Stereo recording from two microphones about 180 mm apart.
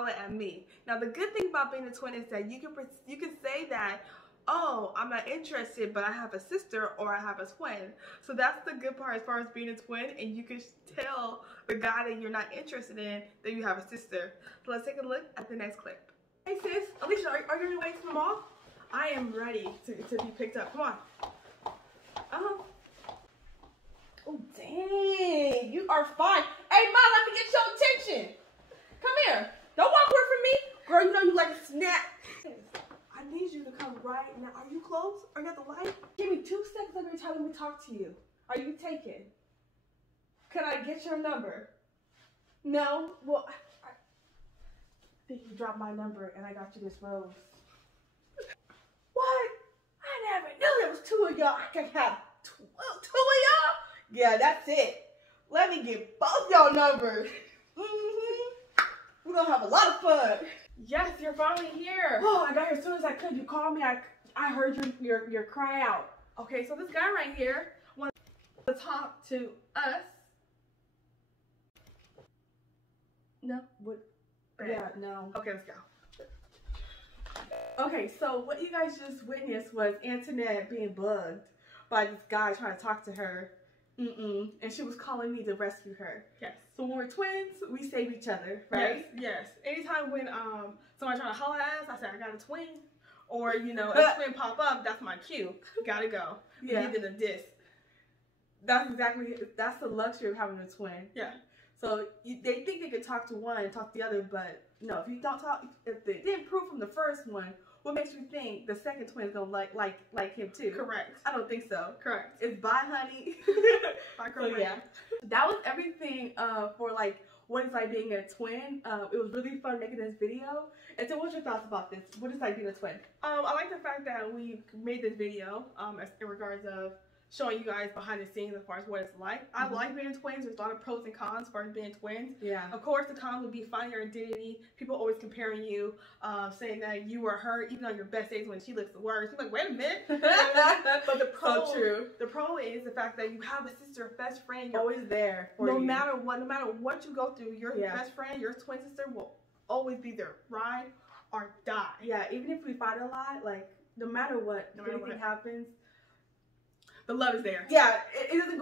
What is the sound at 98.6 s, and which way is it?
Speech, 15° left (ahead or behind).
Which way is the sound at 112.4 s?
15° left (ahead or behind).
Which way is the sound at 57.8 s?
15° right (ahead or behind).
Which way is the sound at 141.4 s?
20° left (ahead or behind).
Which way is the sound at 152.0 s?
15° left (ahead or behind).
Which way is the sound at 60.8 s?
Centre (ahead or behind).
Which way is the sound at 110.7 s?
Centre (ahead or behind).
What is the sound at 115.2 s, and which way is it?
A woman's voice, 15° left (ahead or behind).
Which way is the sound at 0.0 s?
5° right (ahead or behind).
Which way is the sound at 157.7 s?
20° left (ahead or behind).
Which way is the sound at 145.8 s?
Centre (ahead or behind).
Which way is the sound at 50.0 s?
10° right (ahead or behind).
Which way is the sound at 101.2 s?
Centre (ahead or behind).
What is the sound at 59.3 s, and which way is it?
A man's voice, 15° right (ahead or behind).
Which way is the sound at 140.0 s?
20° left (ahead or behind).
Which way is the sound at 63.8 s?
15° left (ahead or behind).